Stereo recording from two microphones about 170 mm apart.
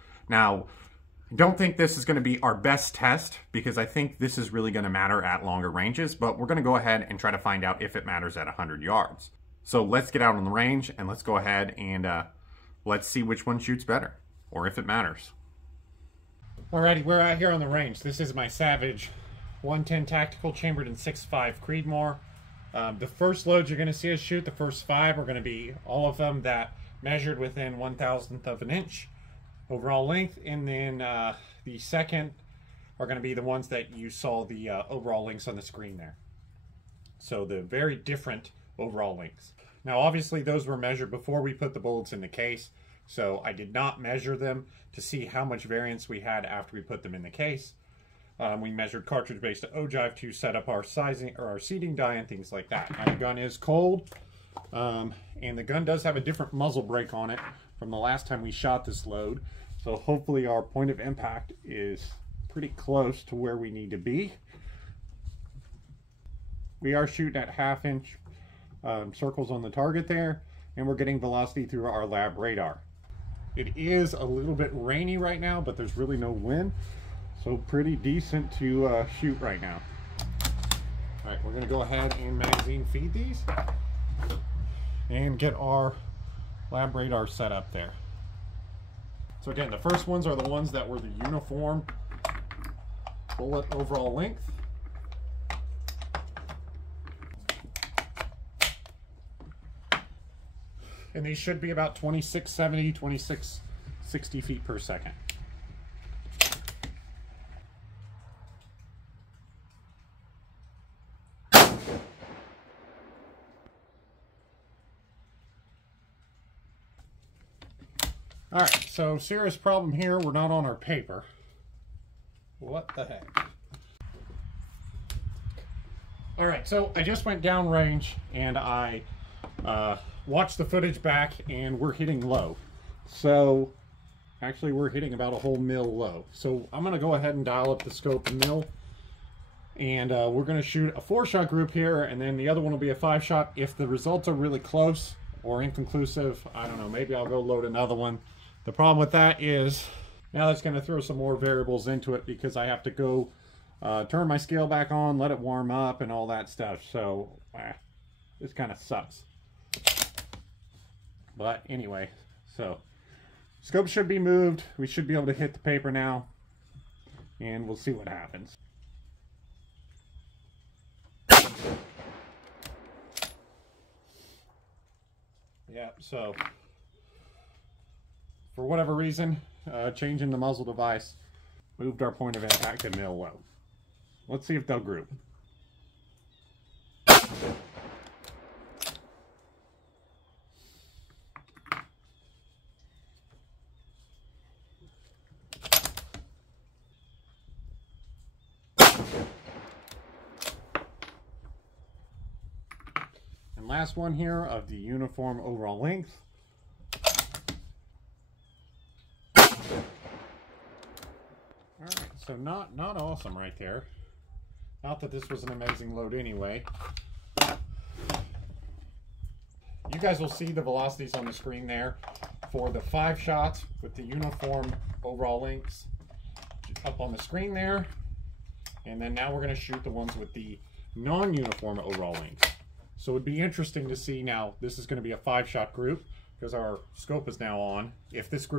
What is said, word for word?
Now, I don't think this is going to be our best test because I think this is really going to matter at longer ranges, but we're going to go ahead and try to find out if it matters at one hundred yards. So let's get out on the range and let's go ahead and uh, let's see which one shoots better or if it matters. Alrighty, we're out here on the range. This is my Savage one ten Tactical chambered in six five Creedmoor. Um, the first loads you're going to see us shoot, the first five, are going to be all of them that measured within one thousandth of an inch overall length, and then uh, the second are going to be the ones that you saw the uh, overall lengths on the screen there. So the very different overall lengths. Now obviously those were measured before we put the bullets in the case, so I did not measure them to see how much variance we had after we put them in the case. Um, we measured cartridge-based ogive to set up our sizing or our seating die and things like that. Now the gun is cold, um, and the gun does have a different muzzle brake on it from the last time we shot this load. So hopefully our point of impact is pretty close to where we need to be. We are shooting at half inch um, circles on the target there, and we're getting velocity through our lab radar. It is a little bit rainy right now, but there's really no wind, so pretty decent to uh, shoot right now. All right, we're gonna go ahead and magazine feed these and get our lab radar set up there. So again, the first ones are the ones that were the uniform bullet overall length. And these should be about twenty-six seventy, twenty-six sixty feet per second. All right, so serious problem here, we're not on our paper. What the heck? All right, so I just went downrange and I uh, watched the footage back and we're hitting low. So actually we're hitting about a whole mil low. So I'm gonna go ahead and dial up the scope a mil, and uh, we're gonna shoot a four shot group here, and then the other one will be a five shot. If the results are really close or inconclusive, I don't know, maybe I'll go load another one. The problem with that is now that's going to throw some more variables into it because I have to go uh, turn my scale back on, let it warm up and all that stuff. So ah, this kind of sucks. But anyway, so scope should be moved. We should be able to hit the paper now, and we'll see what happens. Yeah, so for whatever reason, uh, changing the muzzle device moved our point of impact to mil low. Let's see if they'll group. And last one here of the uniform overall length. So not not awesome right there. Not that this was an amazing load anyway. You guys will see the velocities on the screen there for the five shots with the uniform overall lengths up on the screen there. And then now we're going to shoot the ones with the non-uniform overall lengths. So it'd be interesting to see now, this is going to be a five shot group because our scope is now on. If this group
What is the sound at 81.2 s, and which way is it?
Speech, 35° right (ahead or behind).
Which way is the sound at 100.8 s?
55° right (ahead or behind).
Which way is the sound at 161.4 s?
30° right (ahead or behind).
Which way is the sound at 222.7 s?
40° right (ahead or behind).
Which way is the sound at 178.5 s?
45° right (ahead or behind).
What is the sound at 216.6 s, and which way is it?
Chopping, 5° right (ahead or behind).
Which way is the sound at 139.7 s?
40° right (ahead or behind).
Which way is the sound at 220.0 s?
45° right (ahead or behind).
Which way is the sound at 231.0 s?
40° right (ahead or behind).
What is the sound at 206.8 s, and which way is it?
Typing, 5° right (ahead or behind).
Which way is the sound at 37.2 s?
45° right (ahead or behind).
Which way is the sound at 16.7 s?
35° right (ahead or behind).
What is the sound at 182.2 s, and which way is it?
Speech, 5° right (ahead or behind).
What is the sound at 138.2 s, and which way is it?
Speech, 5° right (ahead or behind).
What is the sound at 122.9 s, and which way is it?
Speech, 40° right (ahead or behind).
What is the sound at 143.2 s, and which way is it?
Speech, 35° right (ahead or behind).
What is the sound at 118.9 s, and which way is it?
Speech, 45° right (ahead or behind).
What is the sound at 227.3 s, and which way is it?
Speech, 40° right (ahead or behind).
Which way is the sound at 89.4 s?
25° right (ahead or behind).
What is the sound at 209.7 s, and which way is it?
Artillery fire, 65° left (ahead or behind).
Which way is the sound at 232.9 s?
40° right (ahead or behind).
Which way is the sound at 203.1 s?
35° right (ahead or behind).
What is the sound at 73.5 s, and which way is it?
Speech, 45° right (ahead or behind).